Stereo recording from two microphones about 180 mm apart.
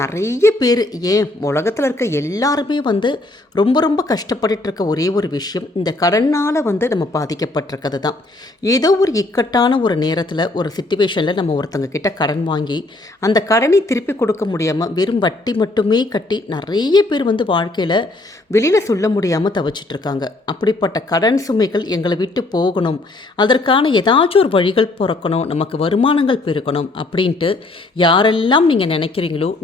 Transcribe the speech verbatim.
நிறைய பேர், ஏன் உலகத்தில் இருக்க எல்லாருமே வந்து ரொம்ப ரொம்ப கஷ்டப்பட்டு இருக்க ஒரே ஒரு விஷயம் இந்த கடனால் வந்து நம்ம பாதிக்கப்பட்டிருக்கிறது தான். ஏதோ ஒரு இக்கட்டான ஒரு நேரத்தில் ஒரு சிச்சுவேஷனில் நம்ம ஒருத்தங்க கிட்ட கடன் வாங்கி அந்த கடனை திருப்பி கொடுக்க முடியாமல் வெறும் வட்டி மட்டுமே கட்டி நிறைய பேர் வந்து வாழ்க்கையில் வெளியில் சொல்ல முடியாமல் தவிச்சிட்ருக்காங்க. அப்படிப்பட்ட கடன் சுமைகள் எங்களை விட்டு போகணும், அதற்கான ஏதாச்சும் ஒரு வழிகள் பிறக்கணும், நமக்கு வருமானங்கள் பெருக்கணும் அப்படின்ட்டு யாரெல்லாம் நீங்கள் நினைக்கிறீங்களோ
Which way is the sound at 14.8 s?
20° left (ahead or behind).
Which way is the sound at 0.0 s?
15° left (ahead or behind).